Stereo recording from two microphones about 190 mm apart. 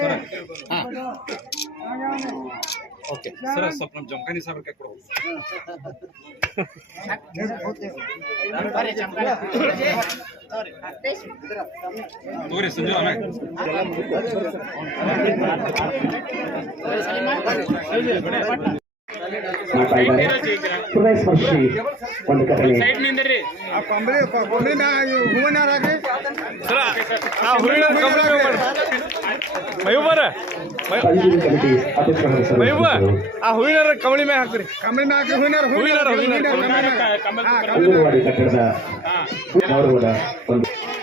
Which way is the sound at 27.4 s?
5° right (ahead or behind).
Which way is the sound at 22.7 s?
85° left.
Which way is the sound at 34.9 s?
60° right (ahead or behind).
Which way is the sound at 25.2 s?
70° right (ahead or behind).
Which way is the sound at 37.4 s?
60° right (ahead or behind).